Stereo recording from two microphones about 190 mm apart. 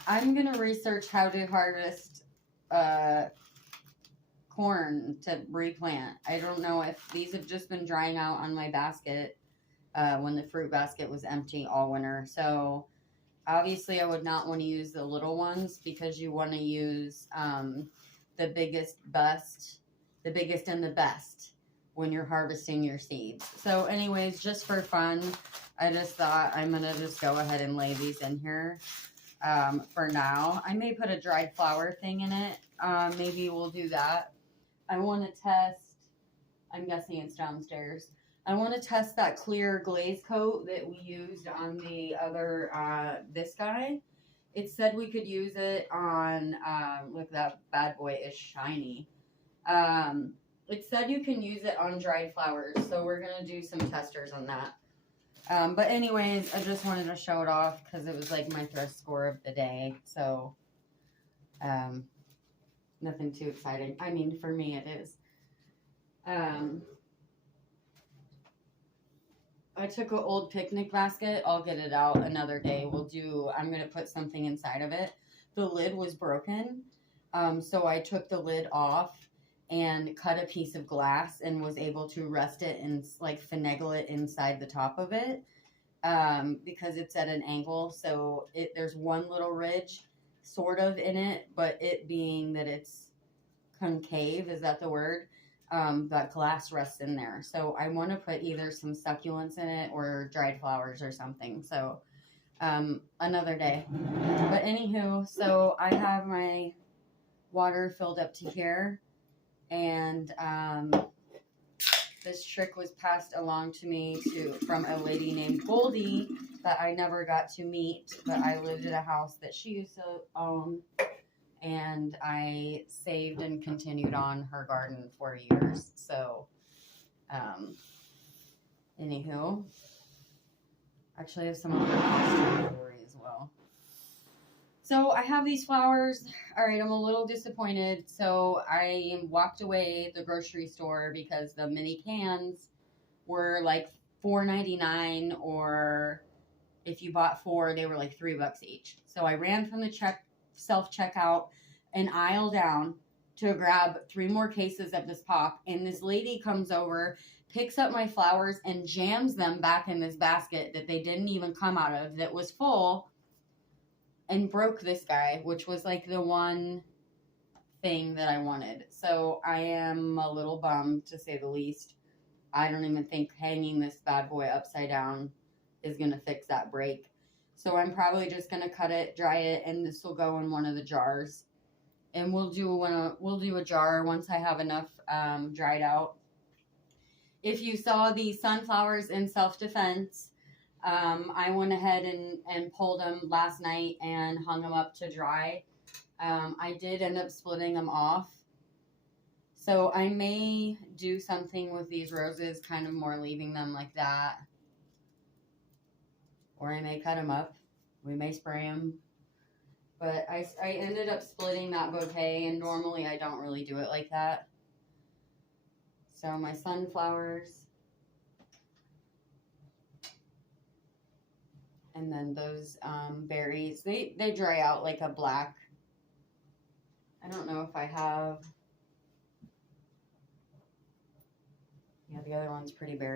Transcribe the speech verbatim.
I'm going to research how to harvest uh, corn to replant. I don't know if these have just been drying out on my basket uh, when the fruit basket was empty all winter. So obviously I would not want to use the little ones because you want to use um, the biggest, best, the biggest and the best when you're harvesting your seeds. So anyways, just for fun, I just thought I'm going to just go ahead and lay these in here. Um, for now, I may put a dried flower thing in it. Um, maybe we'll do that. I want to test, I'm guessing it's downstairs. I want to test that clear glaze coat that we used on the other, uh, this guy. It said we could use it on, uh, look, that bad boy is shiny. Um, it said you can use it on dried flowers. So we're going to do some testers on that. Um, but anyways, I just wanted to show it off because it was like my thrift score of the day. So, um, nothing too exciting. I mean, for me it is. Um, I took an old picnic basket. I'll get it out another day. We'll do, I'm going to put something inside of it. The lid was broken. Um, so I took the lid off and cut a piece of glass and was able to rest it and like finagle it inside the top of it um, because it's at an angle. So it there's one little ridge sort of in it, but it being that it's concave, is that the word? Um, that glass rests in there. So I want to put either some succulents in it or dried flowers or something. So um, another day. But anywho, so I have my water filled up to here. And um, this trick was passed along to me to from a lady named Goldie that I never got to meet, but I lived at a house that she used to own, and I saved and continued on her garden for years. So, um, anywho, actually I have some other costume jewelry as well. So I have these flowers. All right, I'm a little disappointed. So I walked away at the grocery store because the mini cans were like four ninety-nine, or if you bought four, they were like three bucks each. So I ran from the check self-checkout an aisle down to grab three more cases of this pop. And this lady comes over, picks up my flowers, and jams them back in this basket that they didn't even come out of that was full. And broke this guy, which was like the one thing that I wanted. So I am a little bummed, to say the least. I don't even think hanging this bad boy upside down is going to fix that break. So I'm probably just going to cut it, dry it, and this will go in one of the jars. And we'll do one. We'll do a jar once I have enough um, dried out. If you saw the sunflowers in self-defense, Um, I went ahead and, and pulled them last night and hung them up to dry. Um, I did end up splitting them off. So I may do something with these roses, kind of more leaving them like that. Or I may cut them up. We may spray them. But I, I ended up splitting that bouquet, and normally I don't really do it like that. So my sunflowers. And then those um, berries, they, they dry out like a black. I don't know if I have. Yeah, the other one's pretty berry.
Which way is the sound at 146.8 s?
15° left (ahead or behind).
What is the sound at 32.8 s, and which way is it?
Speech, 15° left (ahead or behind).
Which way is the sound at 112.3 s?
20° left (ahead or behind).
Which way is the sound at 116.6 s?
15° left (ahead or behind).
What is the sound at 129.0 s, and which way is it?
A woman's voice, 20° left (ahead or behind).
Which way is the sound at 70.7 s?
20° left (ahead or behind).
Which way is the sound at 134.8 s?
15° left (ahead or behind).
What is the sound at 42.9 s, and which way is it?
Speech, 15° left (ahead or behind).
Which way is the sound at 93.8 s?
20° left (ahead or behind).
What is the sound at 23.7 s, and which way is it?
Speech, 15° left (ahead or behind).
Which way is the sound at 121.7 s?
15° left (ahead or behind).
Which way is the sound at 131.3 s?
20° left (ahead or behind).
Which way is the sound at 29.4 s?
15° left (ahead or behind).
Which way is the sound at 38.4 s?
20° left (ahead or behind).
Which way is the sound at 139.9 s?
20° left (ahead or behind).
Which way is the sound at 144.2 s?
15° left (ahead or behind).